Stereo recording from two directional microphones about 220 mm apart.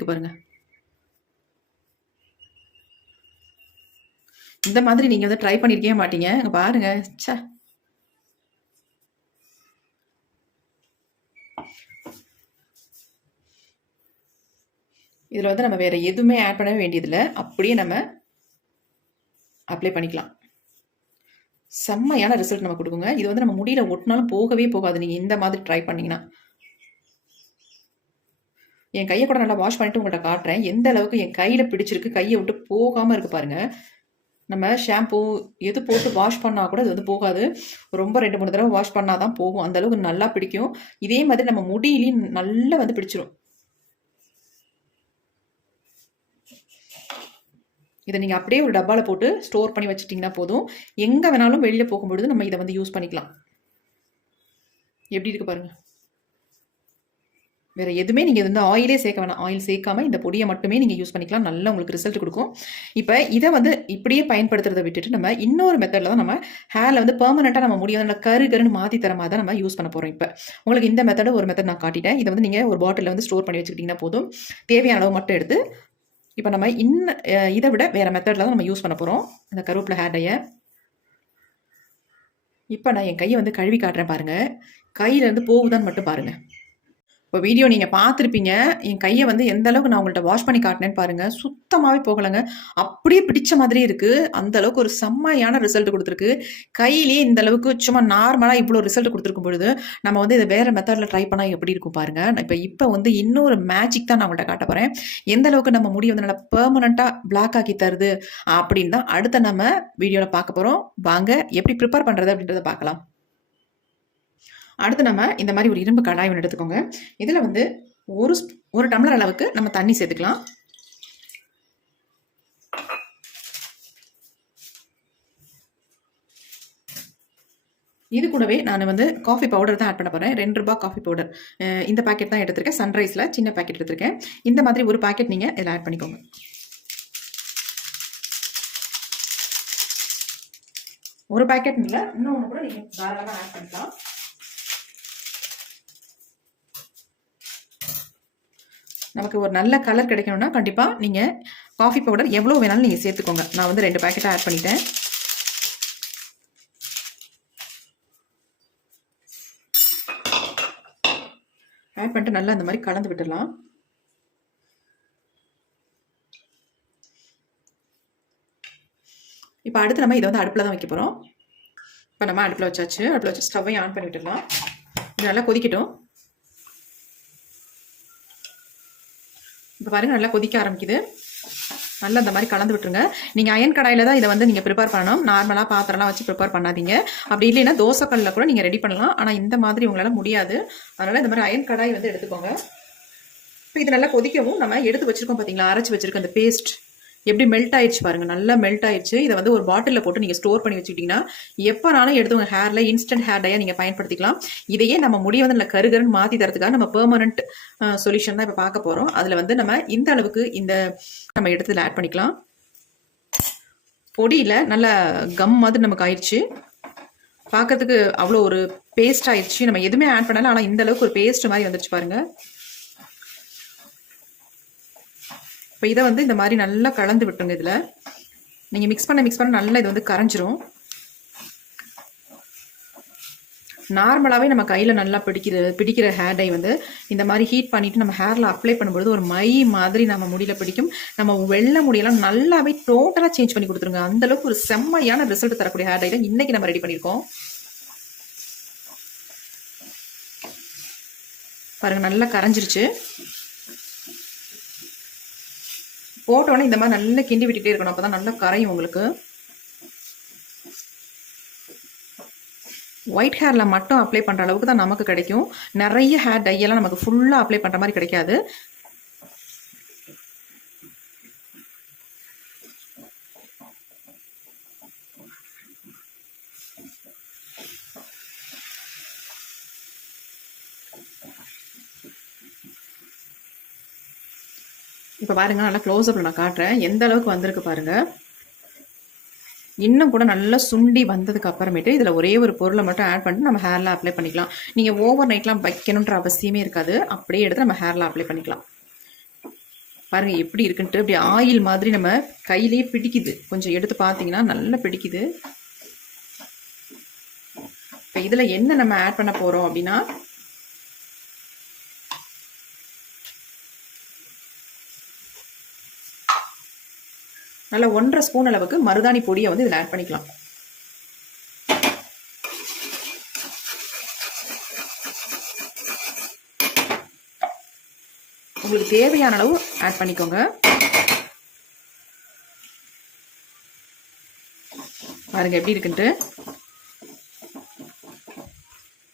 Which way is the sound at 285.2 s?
45° left (ahead or behind).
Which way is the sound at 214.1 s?
45° left (ahead or behind).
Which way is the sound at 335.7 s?
50° left (ahead or behind).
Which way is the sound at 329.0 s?
50° left (ahead or behind).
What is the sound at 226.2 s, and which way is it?
Speech, 45° left (ahead or behind).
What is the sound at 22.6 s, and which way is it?
Speech, 35° left (ahead or behind).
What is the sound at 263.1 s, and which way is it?
Speech, 50° left (ahead or behind).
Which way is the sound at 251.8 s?
50° left (ahead or behind).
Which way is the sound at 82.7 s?
35° left (ahead or behind).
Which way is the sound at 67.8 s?
35° left (ahead or behind).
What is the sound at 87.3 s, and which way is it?
A woman's voice, 40° left (ahead or behind).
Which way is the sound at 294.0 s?
45° left (ahead or behind).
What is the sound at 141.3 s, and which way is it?
Speech, 45° left (ahead or behind).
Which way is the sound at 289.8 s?
45° left (ahead or behind).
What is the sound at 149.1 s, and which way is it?
Speech, 40° left (ahead or behind).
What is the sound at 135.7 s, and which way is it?
Speech, 50° left (ahead or behind).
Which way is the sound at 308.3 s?
45° left (ahead or behind).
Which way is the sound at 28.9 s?
35° left (ahead or behind).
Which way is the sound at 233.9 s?
50° left (ahead or behind).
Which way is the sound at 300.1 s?
50° left (ahead or behind).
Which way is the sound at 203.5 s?
45° left (ahead or behind).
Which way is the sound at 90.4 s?
40° left (ahead or behind).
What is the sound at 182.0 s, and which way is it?
Speech, 45° left (ahead or behind).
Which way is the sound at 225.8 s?
50° left (ahead or behind).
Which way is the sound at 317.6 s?
45° left (ahead or behind).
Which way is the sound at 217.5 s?
45° left (ahead or behind).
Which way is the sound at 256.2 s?
40° left (ahead or behind).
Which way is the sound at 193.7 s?
45° left (ahead or behind).